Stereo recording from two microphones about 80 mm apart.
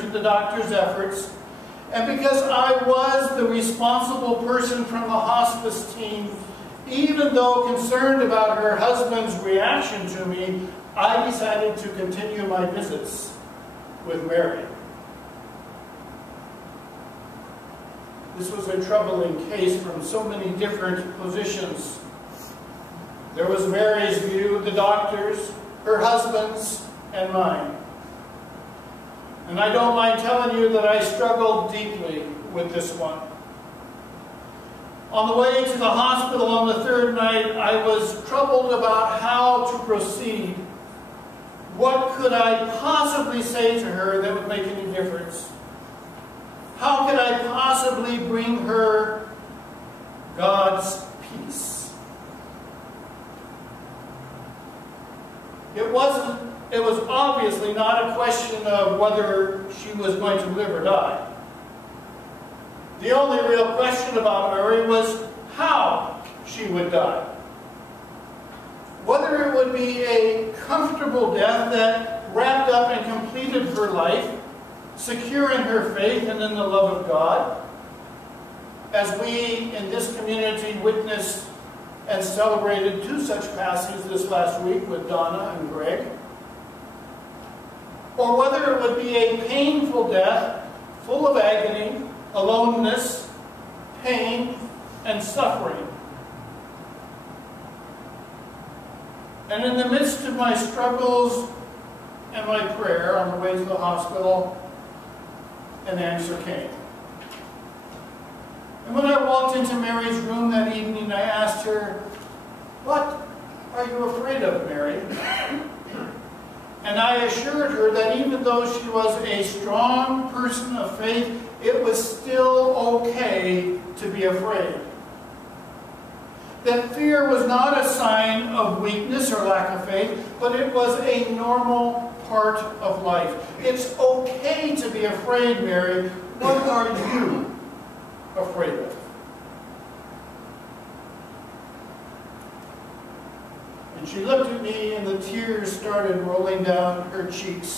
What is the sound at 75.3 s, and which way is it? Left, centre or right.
A man's voice, centre.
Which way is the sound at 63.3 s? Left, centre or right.
Centre.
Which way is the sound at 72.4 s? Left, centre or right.
Centre.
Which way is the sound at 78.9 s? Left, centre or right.
Centre.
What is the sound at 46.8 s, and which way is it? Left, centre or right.
A man's voice, centre.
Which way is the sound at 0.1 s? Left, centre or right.
Centre.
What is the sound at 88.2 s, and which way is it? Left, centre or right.
A man's voice, centre.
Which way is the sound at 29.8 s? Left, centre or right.
Centre.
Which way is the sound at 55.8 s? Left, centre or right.
Centre.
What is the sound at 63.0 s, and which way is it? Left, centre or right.
A man's voice, centre.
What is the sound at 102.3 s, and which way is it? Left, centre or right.
A man's voice, centre.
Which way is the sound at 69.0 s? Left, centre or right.
Centre.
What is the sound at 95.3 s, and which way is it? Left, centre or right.
A man's voice, centre.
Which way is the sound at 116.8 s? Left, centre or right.
Centre.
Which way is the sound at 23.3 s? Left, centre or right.
Centre.